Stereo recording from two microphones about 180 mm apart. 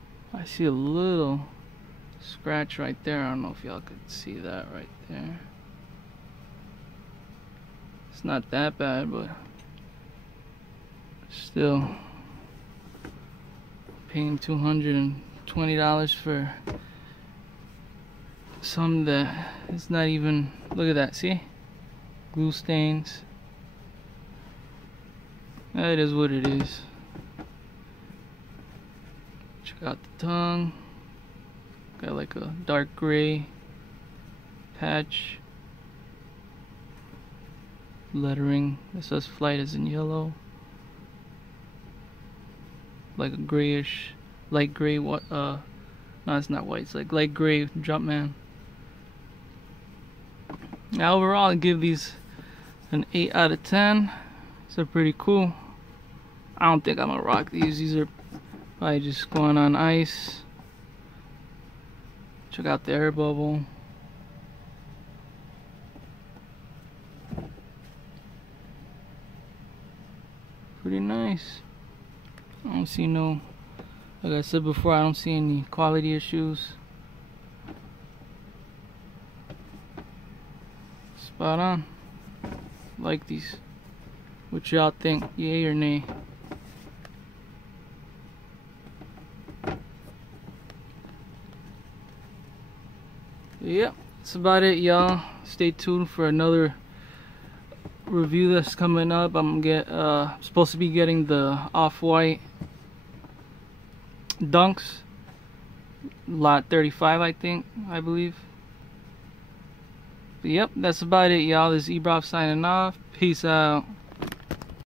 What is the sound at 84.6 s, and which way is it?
Speech, 20° right (ahead or behind).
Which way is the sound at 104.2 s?
10° right (ahead or behind).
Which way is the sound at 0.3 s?
20° right (ahead or behind).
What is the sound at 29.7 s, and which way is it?
Speech, 5° right (ahead or behind).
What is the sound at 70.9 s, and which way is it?
Speech, 5° right (ahead or behind).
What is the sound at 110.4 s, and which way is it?
Speech, 5° right (ahead or behind).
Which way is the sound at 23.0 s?
Centre (ahead or behind).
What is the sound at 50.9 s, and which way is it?
Speech, centre (ahead or behind).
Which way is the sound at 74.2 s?
25° right (ahead or behind).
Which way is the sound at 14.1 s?
10° right (ahead or behind).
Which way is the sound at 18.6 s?
5° right (ahead or behind).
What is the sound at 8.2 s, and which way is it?
Speech, 5° right (ahead or behind).